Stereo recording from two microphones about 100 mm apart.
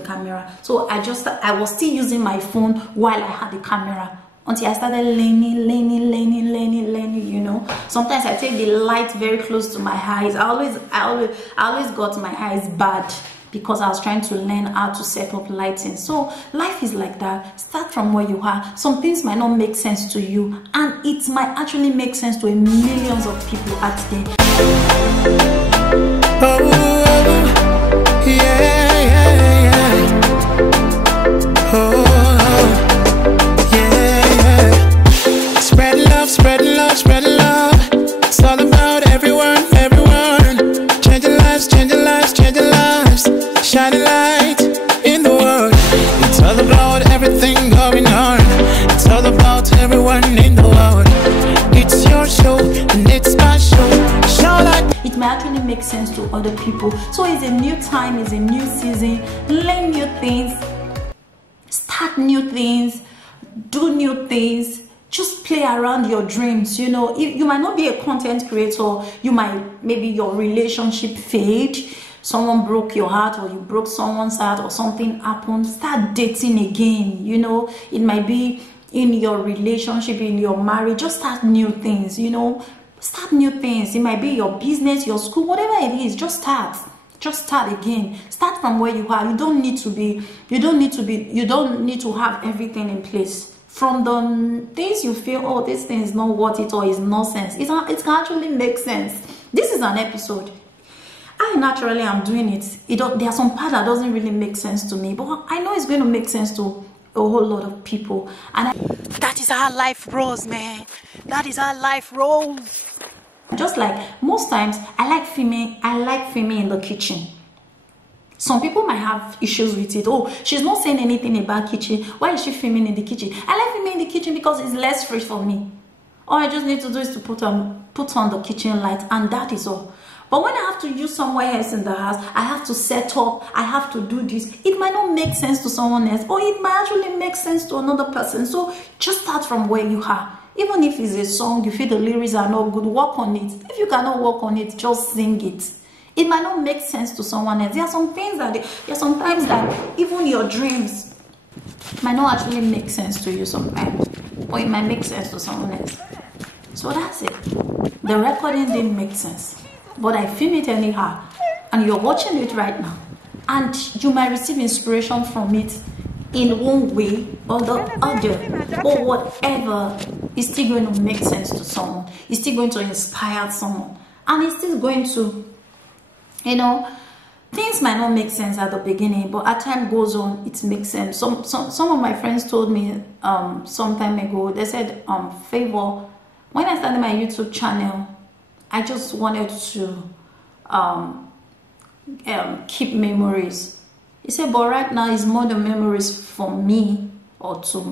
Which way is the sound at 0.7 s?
10° right (ahead or behind).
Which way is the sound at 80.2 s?
15° right (ahead or behind).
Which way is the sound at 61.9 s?
5° right (ahead or behind).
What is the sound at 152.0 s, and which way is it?
A woman's voice, 5° right (ahead or behind).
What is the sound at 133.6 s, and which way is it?
A woman's voice, centre (ahead or behind).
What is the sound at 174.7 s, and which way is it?
A woman's voice, 15° right (ahead or behind).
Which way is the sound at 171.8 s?
Centre (ahead or behind).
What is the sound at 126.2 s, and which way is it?
A woman's voice, centre (ahead or behind).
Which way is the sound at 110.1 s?
Centre (ahead or behind).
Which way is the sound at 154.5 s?
5° right (ahead or behind).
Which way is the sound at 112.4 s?
15° right (ahead or behind).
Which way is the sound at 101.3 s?
5° right (ahead or behind).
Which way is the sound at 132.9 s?
15° right (ahead or behind).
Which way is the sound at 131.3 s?
15° right (ahead or behind).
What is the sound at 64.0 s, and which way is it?
A woman's voice, 5° right (ahead or behind).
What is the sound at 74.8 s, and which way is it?
A woman's voice, 15° right (ahead or behind).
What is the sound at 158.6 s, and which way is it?
A woman's voice, 10° right (ahead or behind).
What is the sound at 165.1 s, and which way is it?
A woman's voice, 15° left (ahead or behind).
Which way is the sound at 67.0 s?
Centre (ahead or behind).